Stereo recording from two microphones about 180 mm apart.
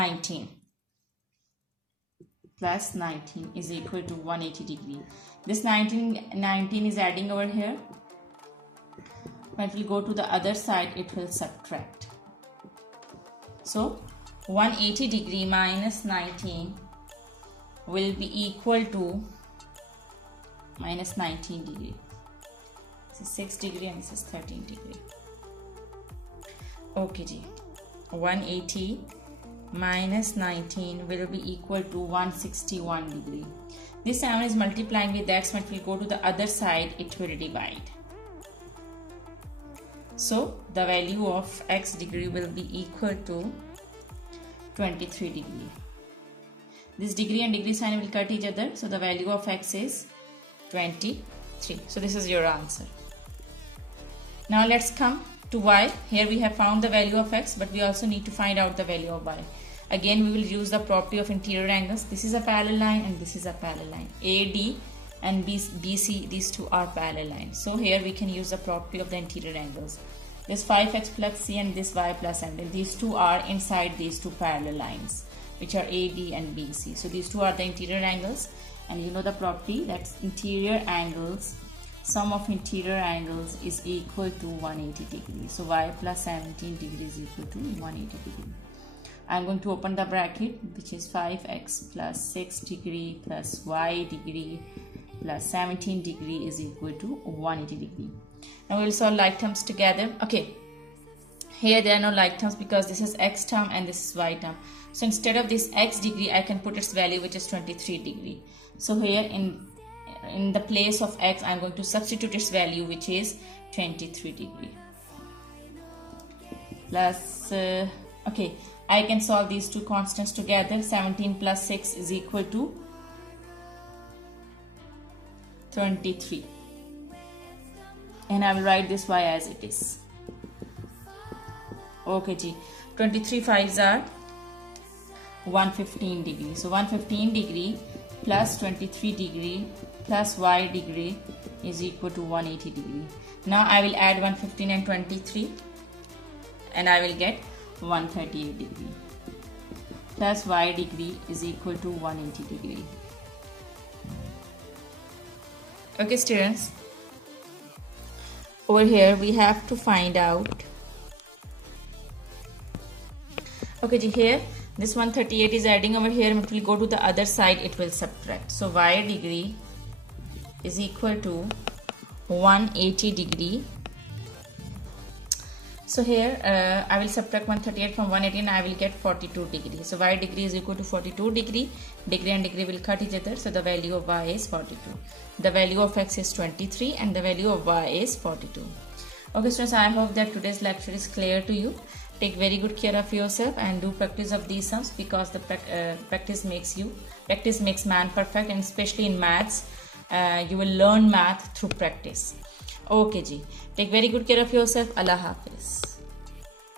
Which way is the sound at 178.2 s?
55° right (ahead or behind).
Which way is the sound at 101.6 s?
55° right (ahead or behind).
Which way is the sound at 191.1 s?
55° right (ahead or behind).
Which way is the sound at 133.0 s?
60° right (ahead or behind).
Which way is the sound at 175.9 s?
45° right (ahead or behind).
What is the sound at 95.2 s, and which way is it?
A woman's voice, 10° right (ahead or behind).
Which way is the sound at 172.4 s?
40° right (ahead or behind).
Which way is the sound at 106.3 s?
55° right (ahead or behind).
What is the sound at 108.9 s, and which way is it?
A woman's voice, 25° right (ahead or behind).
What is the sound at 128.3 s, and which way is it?
A woman's voice, 15° right (ahead or behind).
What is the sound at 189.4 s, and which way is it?
A woman's voice, 55° right (ahead or behind).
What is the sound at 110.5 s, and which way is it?
A woman's voice, 35° right (ahead or behind).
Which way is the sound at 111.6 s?
55° right (ahead or behind).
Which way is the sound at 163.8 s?
45° right (ahead or behind).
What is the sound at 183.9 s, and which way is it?
A woman's voice, 50° right (ahead or behind).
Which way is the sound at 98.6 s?
45° right (ahead or behind).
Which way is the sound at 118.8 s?
35° right (ahead or behind).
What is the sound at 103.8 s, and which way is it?
A woman's voice, 40° right (ahead or behind).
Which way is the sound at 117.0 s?
30° right (ahead or behind).